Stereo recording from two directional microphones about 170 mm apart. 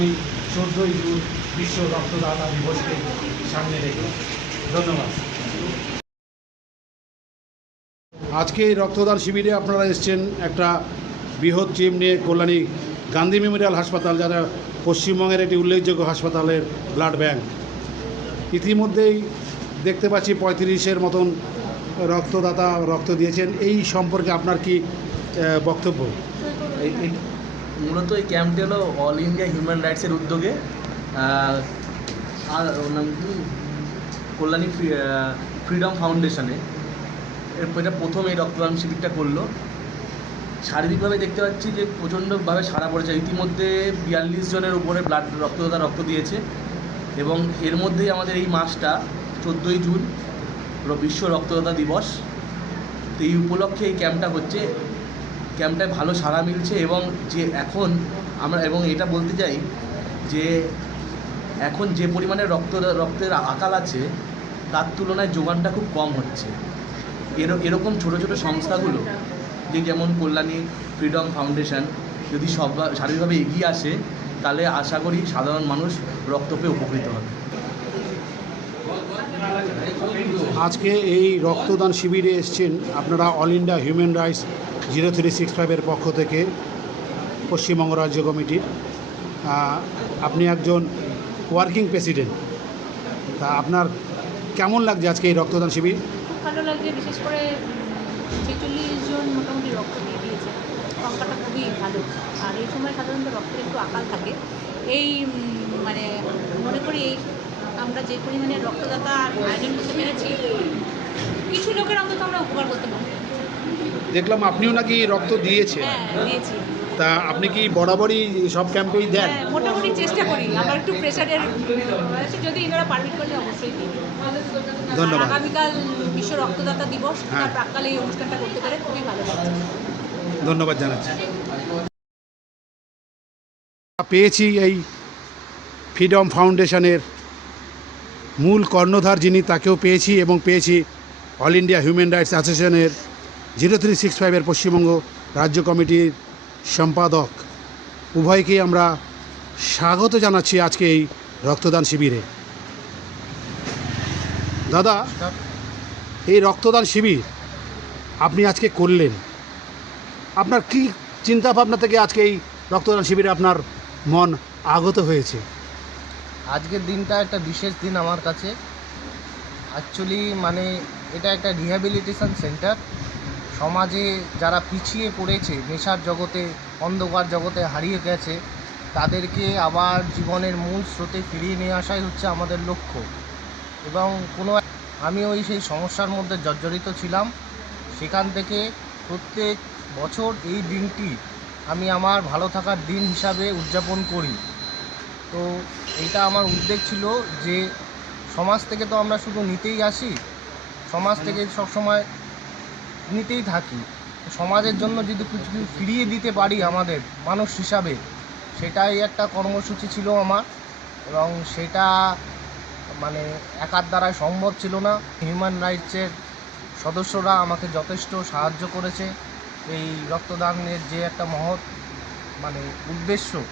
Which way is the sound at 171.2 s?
Centre (ahead or behind).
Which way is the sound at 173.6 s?
10° right (ahead or behind).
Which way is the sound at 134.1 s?
10° right (ahead or behind).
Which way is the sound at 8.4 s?
20° right (ahead or behind).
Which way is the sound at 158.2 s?
15° right (ahead or behind).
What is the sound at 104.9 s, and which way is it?
A man's voice, 15° right (ahead or behind).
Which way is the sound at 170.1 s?
10° right (ahead or behind).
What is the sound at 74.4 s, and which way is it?
A man's voice, 10° right (ahead or behind).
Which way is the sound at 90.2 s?
15° right (ahead or behind).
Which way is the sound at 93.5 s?
20° right (ahead or behind).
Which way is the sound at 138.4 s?
10° right (ahead or behind).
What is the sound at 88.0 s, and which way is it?
A man's voice, 10° right (ahead or behind).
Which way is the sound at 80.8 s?
10° right (ahead or behind).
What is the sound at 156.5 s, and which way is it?
Speech, 10° right (ahead or behind).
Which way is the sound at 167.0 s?
Centre (ahead or behind).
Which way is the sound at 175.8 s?
10° left (ahead or behind).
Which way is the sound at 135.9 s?
5° right (ahead or behind).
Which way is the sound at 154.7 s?
10° right (ahead or behind).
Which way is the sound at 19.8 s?
20° right (ahead or behind).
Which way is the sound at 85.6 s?
25° right (ahead or behind).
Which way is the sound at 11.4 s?
15° right (ahead or behind).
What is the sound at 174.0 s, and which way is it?
Speech, 5° left (ahead or behind).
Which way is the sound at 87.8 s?
20° right (ahead or behind).